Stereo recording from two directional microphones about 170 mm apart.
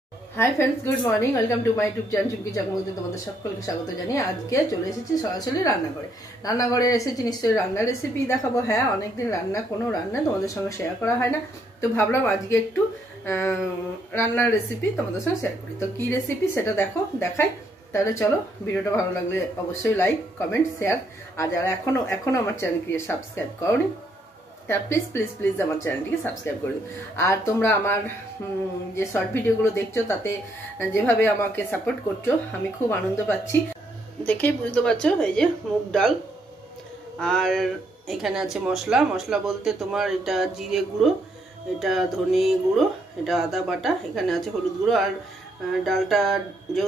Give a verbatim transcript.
Hi friends good morning welcome to my YouTube channel Chumki चकमुखी तुम्हारे सकलके स्वागत जानिए आज के चले एसेছি সরাসরি রান্নাঘরে রান্নাঘরে এসেছি নিশ্চয়ই রান্নার রেসিপি দেখাবো। হ্যাঁ অনেক দিন রান্না কোনো রান্না তোমাদের সঙ্গে শেয়ার করা হয় না, তো ভাবলাম আজকে একটু রান্নার রেসিপি তোমাদের সঙ্গে শেয়ার করি। তো কি রেসিপি সেটা দেখো দেখাই, তাহলে চলো ভিডিওটা ভালো লাগলে অবশ্যই লাইক কমেন্ট শেয়ার, আর যারা এখনো এখনো আমার চ্যানেলকে সাবস্ক্রাইব করোনি তারা প্লিজ প্লিজ প্লিজ আমার চ্যানেলটিকে সাবস্ক্রাইব করে দিও। আর তোমরা আমার যে শর্ট ভিডিওগুলো দেখছো তাতে যেভাবে আমাকে সাপোর্ট করছো আমি খুব আনন্দ পাচ্ছি, দেখেই বুঝতে পারছো। এই যে মুগ ডাল, আর এখানে আছে মশলা। মশলা বলতে তোমার এটা জিরে গুঁড়ো, এটা ধনে গুঁড়ো, এটা আদা বাটা, এখানে আছে হলুদ গুঁড়ো। আর ডালটা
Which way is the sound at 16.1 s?
15° left (ahead or behind).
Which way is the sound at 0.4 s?
15° left (ahead or behind).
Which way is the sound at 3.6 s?
20° left (ahead or behind).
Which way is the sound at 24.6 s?
15° left (ahead or behind).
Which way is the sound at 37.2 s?
5° left (ahead or behind).